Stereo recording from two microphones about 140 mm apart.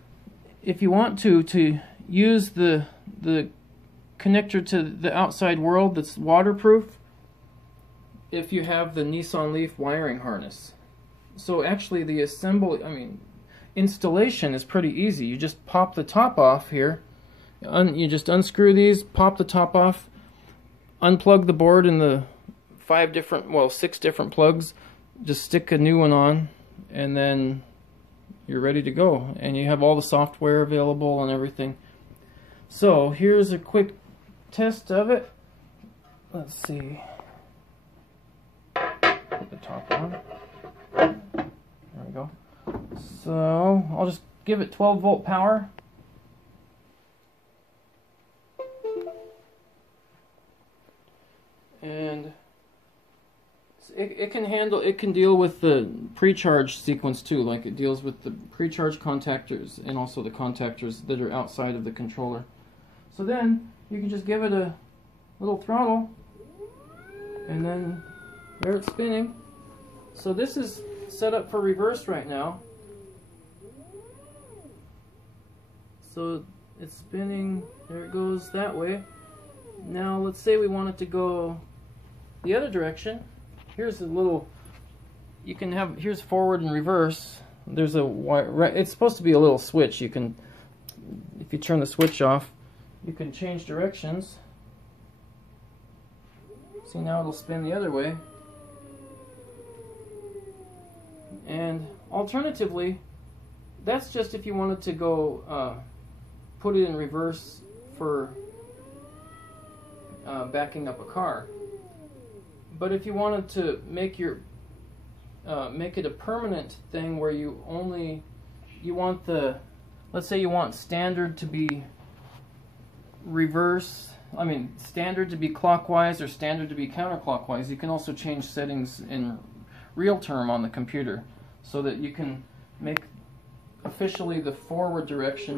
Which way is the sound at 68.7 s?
25° left (ahead or behind).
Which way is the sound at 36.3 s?
35° left (ahead or behind).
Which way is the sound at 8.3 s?
40° left (ahead or behind).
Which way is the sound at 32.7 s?
60° left (ahead or behind).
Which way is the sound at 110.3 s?
20° left (ahead or behind).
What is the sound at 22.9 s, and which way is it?
Speech, 70° left (ahead or behind).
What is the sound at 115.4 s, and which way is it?
Speech, 25° left (ahead or behind).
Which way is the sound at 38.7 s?
Centre (ahead or behind).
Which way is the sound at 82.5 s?
5° right (ahead or behind).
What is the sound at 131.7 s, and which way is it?
Speech, 10° left (ahead or behind).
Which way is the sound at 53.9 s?
25° left (ahead or behind).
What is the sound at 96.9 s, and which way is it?
Speech, 25° left (ahead or behind).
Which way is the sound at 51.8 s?
45° left (ahead or behind).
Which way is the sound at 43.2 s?
15° left (ahead or behind).